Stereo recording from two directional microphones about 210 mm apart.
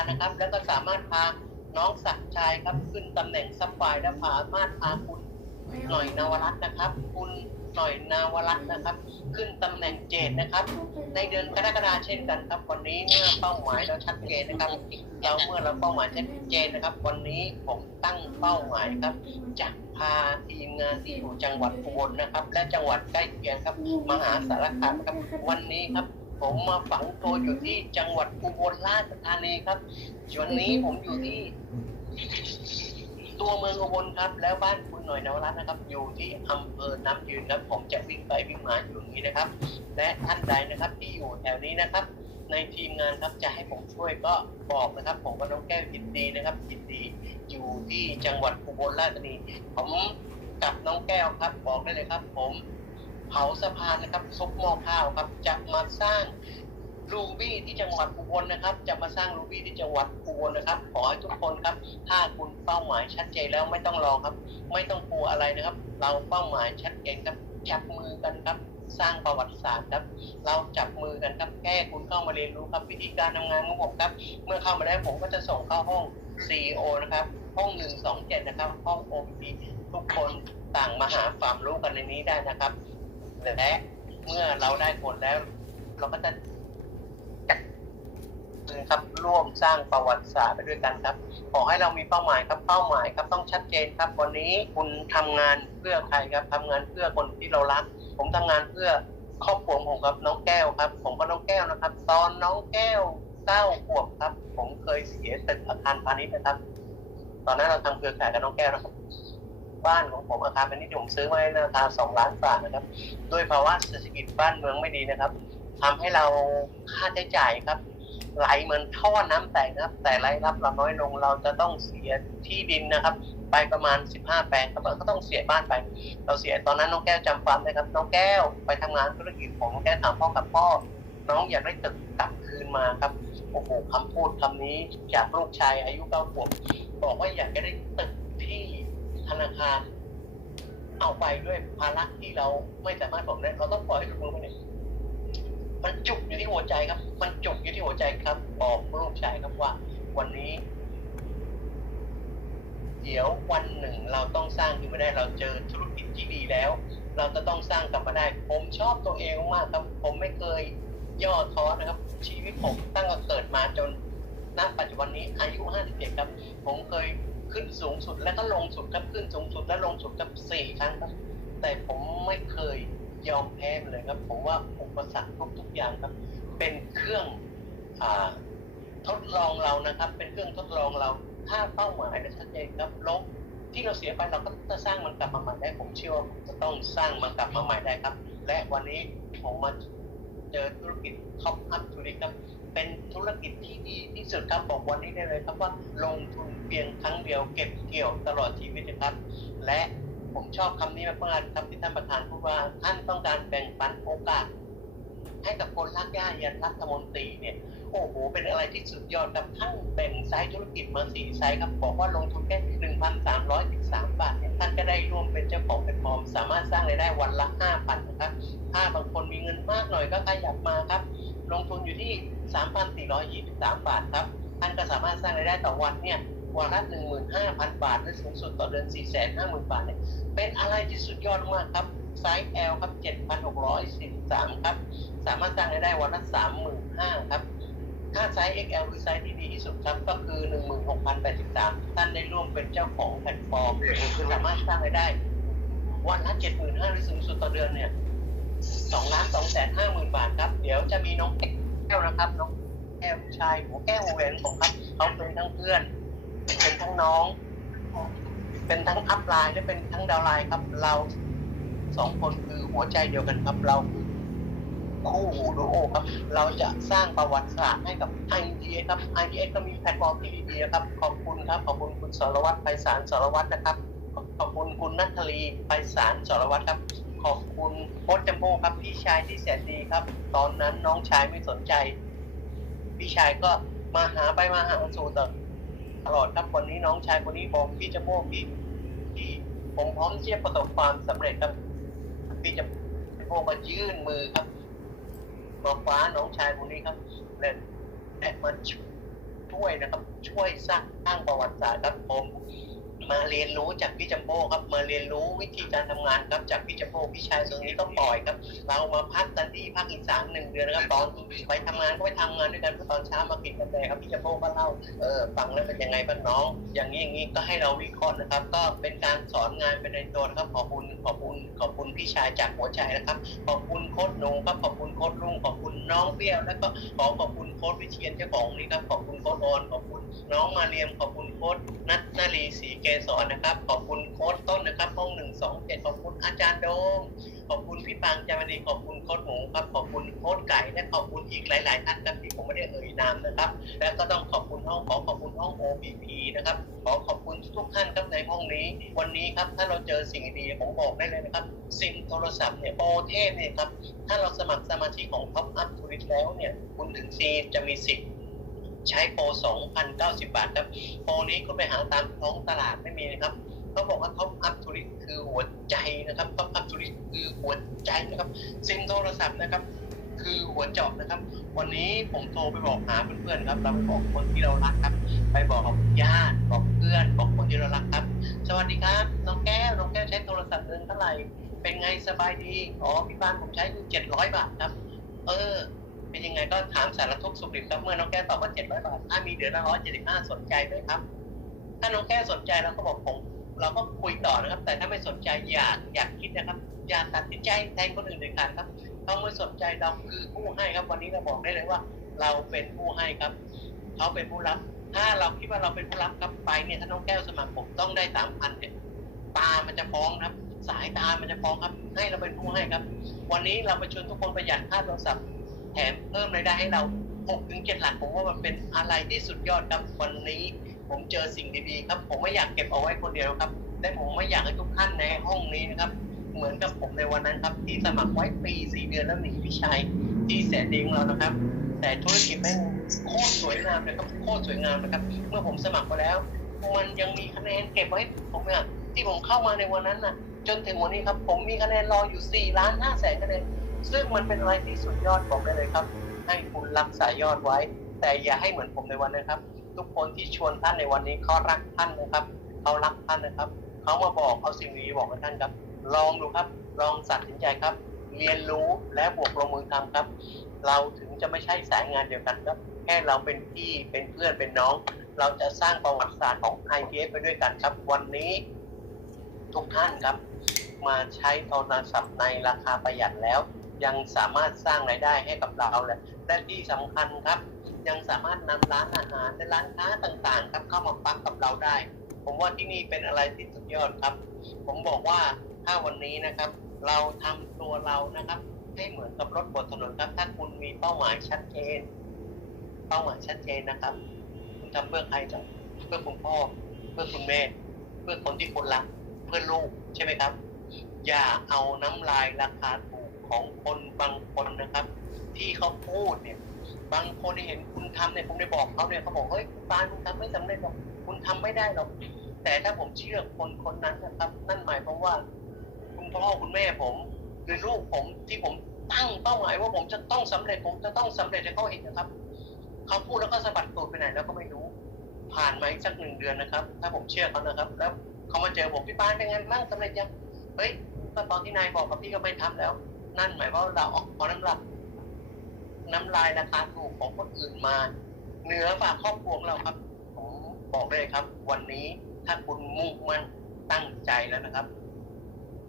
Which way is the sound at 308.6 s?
30° left (ahead or behind).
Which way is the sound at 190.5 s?
25° left (ahead or behind).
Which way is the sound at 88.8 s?
15° left (ahead or behind).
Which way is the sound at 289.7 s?
25° left (ahead or behind).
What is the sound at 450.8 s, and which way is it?
A man's voice, 20° left (ahead or behind).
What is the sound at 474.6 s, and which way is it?
Speech, 20° left (ahead or behind).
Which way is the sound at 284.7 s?
30° left (ahead or behind).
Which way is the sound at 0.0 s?
25° left (ahead or behind).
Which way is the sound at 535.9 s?
30° left (ahead or behind).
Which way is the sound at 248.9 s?
25° left (ahead or behind).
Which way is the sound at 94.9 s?
10° left (ahead or behind).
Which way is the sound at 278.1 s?
40° left (ahead or behind).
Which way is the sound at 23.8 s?
25° left (ahead or behind).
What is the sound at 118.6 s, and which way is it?
Speech, centre (ahead or behind).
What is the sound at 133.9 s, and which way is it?
Speech, 20° left (ahead or behind).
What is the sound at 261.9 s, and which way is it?
A man's voice, 20° left (ahead or behind).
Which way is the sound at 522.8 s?
30° left (ahead or behind).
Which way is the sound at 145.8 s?
25° left (ahead or behind).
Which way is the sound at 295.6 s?
30° left (ahead or behind).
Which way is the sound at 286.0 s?
30° left (ahead or behind).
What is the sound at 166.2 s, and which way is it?
Speech, 30° left (ahead or behind).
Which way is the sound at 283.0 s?
30° left (ahead or behind).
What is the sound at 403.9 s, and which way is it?
A woman's voice, 30° left (ahead or behind).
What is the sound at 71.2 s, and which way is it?
A man's voice, 25° left (ahead or behind).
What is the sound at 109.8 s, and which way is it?
Speech, 10° left (ahead or behind).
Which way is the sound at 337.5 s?
30° left (ahead or behind).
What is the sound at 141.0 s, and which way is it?
Speech, 25° left (ahead or behind).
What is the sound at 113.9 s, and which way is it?
A man's voice, 5° right (ahead or behind).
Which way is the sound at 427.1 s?
30° left (ahead or behind).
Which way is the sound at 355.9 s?
35° left (ahead or behind).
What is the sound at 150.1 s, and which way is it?
Speech, 25° left (ahead or behind).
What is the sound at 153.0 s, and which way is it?
Speech, 25° left (ahead or behind).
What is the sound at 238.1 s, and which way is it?
Speech, 25° left (ahead or behind).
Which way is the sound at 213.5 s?
25° left (ahead or behind).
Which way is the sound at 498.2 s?
30° left (ahead or behind).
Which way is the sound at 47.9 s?
25° left (ahead or behind).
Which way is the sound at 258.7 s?
15° left (ahead or behind).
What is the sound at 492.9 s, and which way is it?
Speech, 30° left (ahead or behind).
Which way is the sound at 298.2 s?
30° left (ahead or behind).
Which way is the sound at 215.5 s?
30° left (ahead or behind).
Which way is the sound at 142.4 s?
25° left (ahead or behind).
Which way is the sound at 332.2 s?
30° left (ahead or behind).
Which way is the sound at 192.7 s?
30° left (ahead or behind).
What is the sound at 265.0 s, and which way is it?
Speech, 20° left (ahead or behind).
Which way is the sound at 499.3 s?
30° left (ahead or behind).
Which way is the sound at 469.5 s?
25° left (ahead or behind).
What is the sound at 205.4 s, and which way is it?
Speech, 25° left (ahead or behind).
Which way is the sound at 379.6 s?
30° left (ahead or behind).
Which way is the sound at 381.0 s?
30° left (ahead or behind).